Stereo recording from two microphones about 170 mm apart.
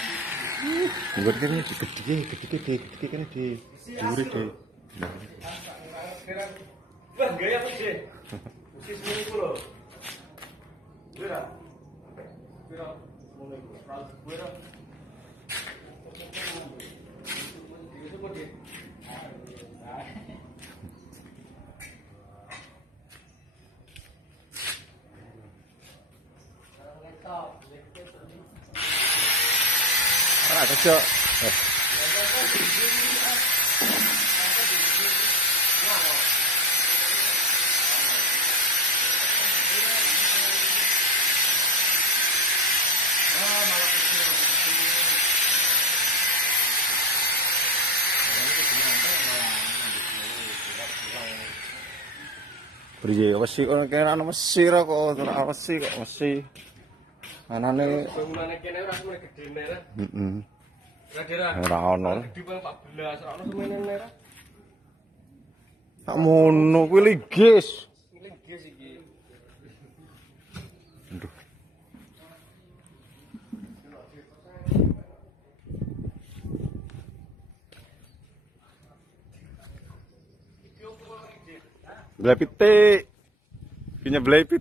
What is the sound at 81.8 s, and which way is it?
A man's voice, centre (ahead or behind).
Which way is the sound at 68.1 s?
20° right (ahead or behind).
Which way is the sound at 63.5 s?
Centre (ahead or behind).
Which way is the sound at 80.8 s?
Centre (ahead or behind).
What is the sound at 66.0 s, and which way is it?
Speech, 20° right (ahead or behind).